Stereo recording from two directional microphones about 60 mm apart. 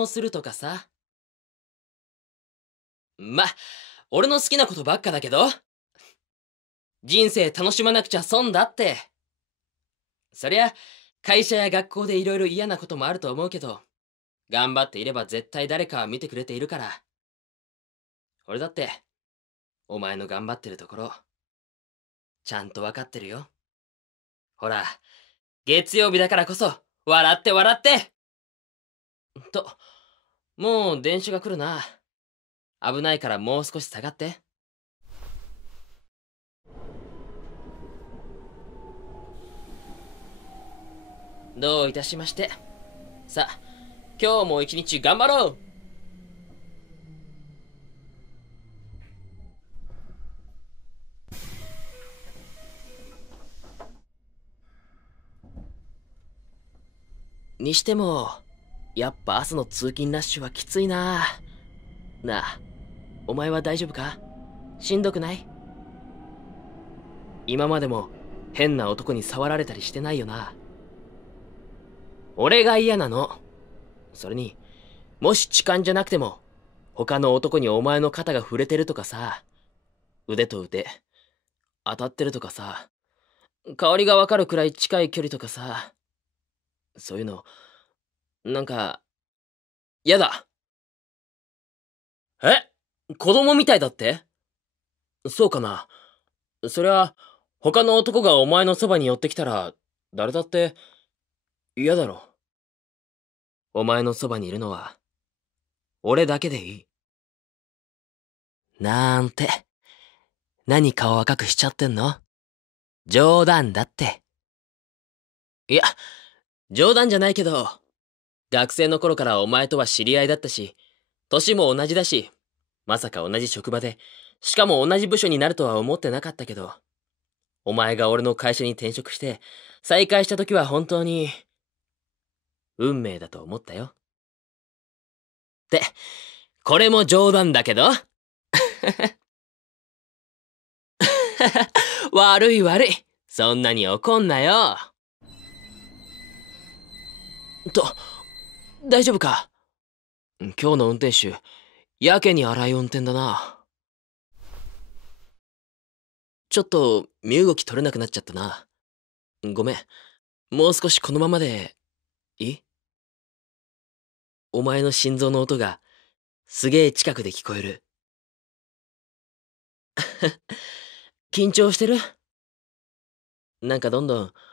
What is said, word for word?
するとかさ。ま、俺の好きなことばっかだけど、人生楽しまなくちゃ損だって。そりゃ、会社や学校でいろいろ嫌なこともあると思うけど、頑張っていれば絶対誰かは見てくれているから。俺だって、お前の頑張ってるところ、ちゃんとわかってるよ。ほら、月曜日だからこそ、笑って笑ってと、もう電車が来るな。危ないからもう少し下がって。どういたしまして。さあ、今日も一日頑張ろう。にしても、やっぱ朝の通勤ラッシュはきついな。なあ、お前は大丈夫か？しんどくない？今までも変な男に触られたりしてないよな。俺が嫌なの。それに、もし痴漢じゃなくても、他の男にお前の肩が触れてるとかさ、腕と腕、当たってるとかさ、香りがわかるくらい近い距離とかさ、そういうの、なんか、やだ。え？子供みたいだって？そうかな。そりゃ、他の男がお前のそばに寄ってきたら、誰だって嫌だろ。お前のそばにいるのは、俺だけでいい。なんて、何顔赤くしちゃってんの？冗談だって。いや、冗談じゃないけど、学生の頃からお前とは知り合いだったし、年も同じだし、まさか同じ職場で、しかも同じ部署になるとは思ってなかったけど、お前が俺の会社に転職して、再会した時は本当に、運命だと思ったよ。って、これも冗談だけど悪い悪い。そんなに怒んなよ。と、大丈夫か？今日の運転手、やけに荒い運転だな。ちょっと身動き取れなくなっちゃったな。ごめん。もう少しこのままで、いい？お前の心臓の音がすげえ近くで聞こえる。緊張してる？なんかどんどん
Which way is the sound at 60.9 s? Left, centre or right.
Left.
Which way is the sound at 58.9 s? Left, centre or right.
Left.